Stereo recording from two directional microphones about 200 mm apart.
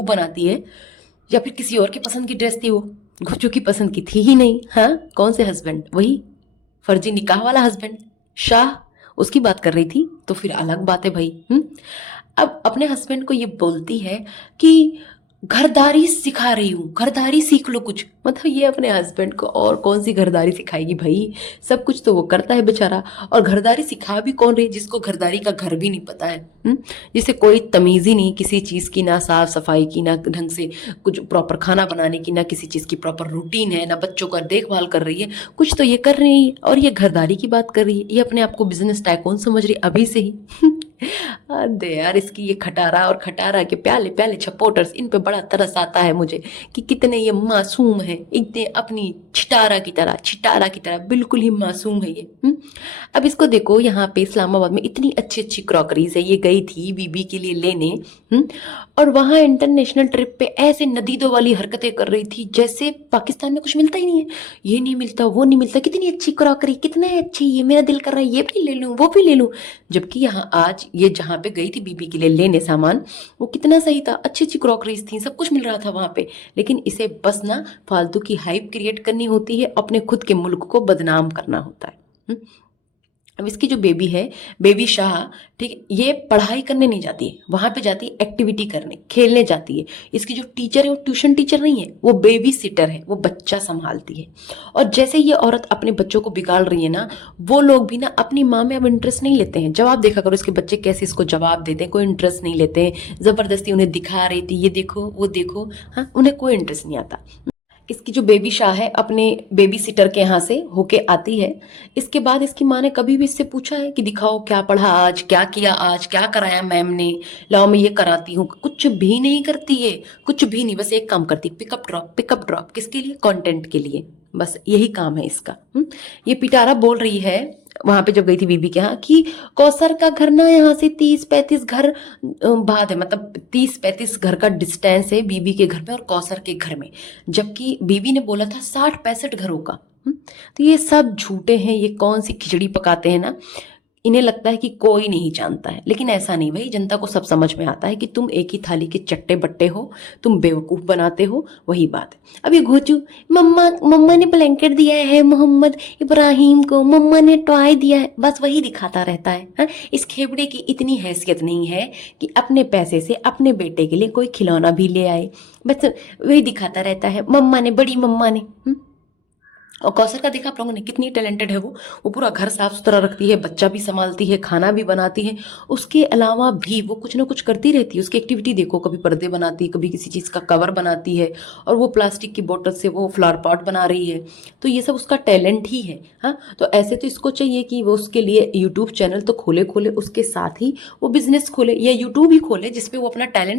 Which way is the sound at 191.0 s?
40° left (ahead or behind).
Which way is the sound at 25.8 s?
55° left (ahead or behind).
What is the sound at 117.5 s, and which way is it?
Speech, 35° left (ahead or behind).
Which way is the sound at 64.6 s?
40° left (ahead or behind).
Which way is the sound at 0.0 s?
40° left (ahead or behind).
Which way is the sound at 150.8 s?
40° left (ahead or behind).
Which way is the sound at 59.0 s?
35° left (ahead or behind).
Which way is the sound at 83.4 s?
35° left (ahead or behind).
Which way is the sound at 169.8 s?
40° left (ahead or behind).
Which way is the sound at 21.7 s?
35° left (ahead or behind).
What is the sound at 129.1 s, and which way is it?
Speech, 35° left (ahead or behind).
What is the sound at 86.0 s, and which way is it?
A woman's voice, 40° left (ahead or behind).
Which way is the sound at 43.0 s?
40° left (ahead or behind).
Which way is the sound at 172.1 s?
40° left (ahead or behind).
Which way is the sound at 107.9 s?
30° left (ahead or behind).